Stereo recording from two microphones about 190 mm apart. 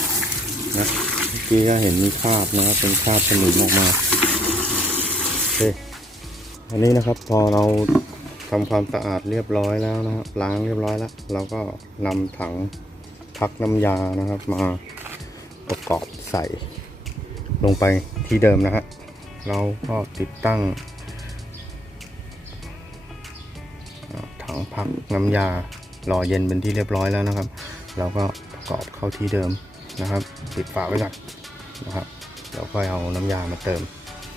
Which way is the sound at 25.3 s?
10° right (ahead or behind).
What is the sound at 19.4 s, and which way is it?
Speech, centre (ahead or behind).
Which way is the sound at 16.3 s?
15° left (ahead or behind).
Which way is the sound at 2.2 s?
35° right (ahead or behind).